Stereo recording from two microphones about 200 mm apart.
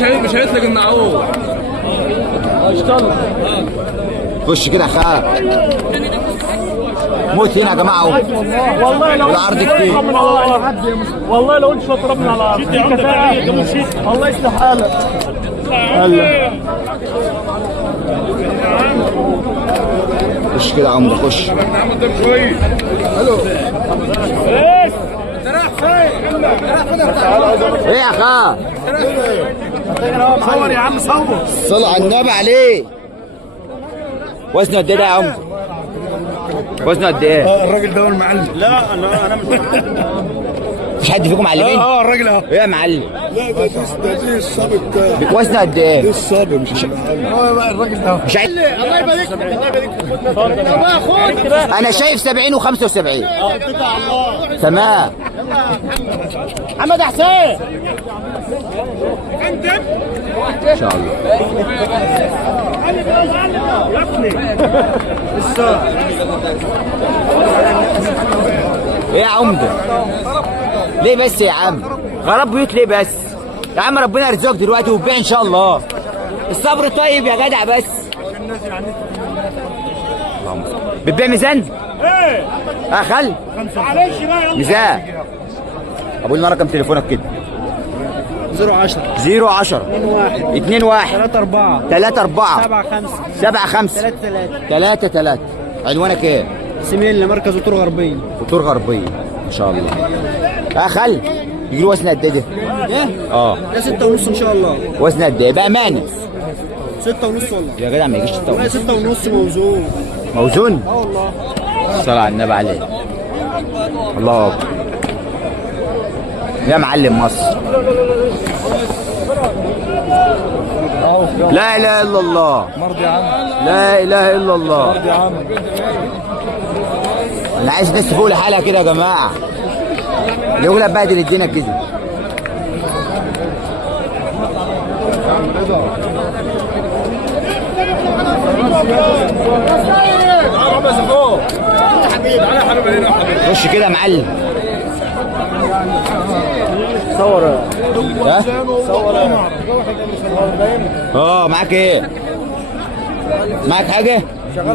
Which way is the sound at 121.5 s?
10° right (ahead or behind).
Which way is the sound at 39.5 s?
45° left (ahead or behind).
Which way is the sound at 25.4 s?
60° left (ahead or behind).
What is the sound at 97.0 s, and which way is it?
Speech, 60° right (ahead or behind).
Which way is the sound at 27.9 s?
20° right (ahead or behind).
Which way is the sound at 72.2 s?
10° right (ahead or behind).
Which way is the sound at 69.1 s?
25° right (ahead or behind).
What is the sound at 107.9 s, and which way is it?
Speech, 35° right (ahead or behind).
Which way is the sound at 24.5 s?
35° left (ahead or behind).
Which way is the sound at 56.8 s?
20° right (ahead or behind).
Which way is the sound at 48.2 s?
50° right (ahead or behind).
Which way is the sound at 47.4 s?
30° left (ahead or behind).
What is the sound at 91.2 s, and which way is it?
Speech, 55° right (ahead or behind).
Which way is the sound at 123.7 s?
15° right (ahead or behind).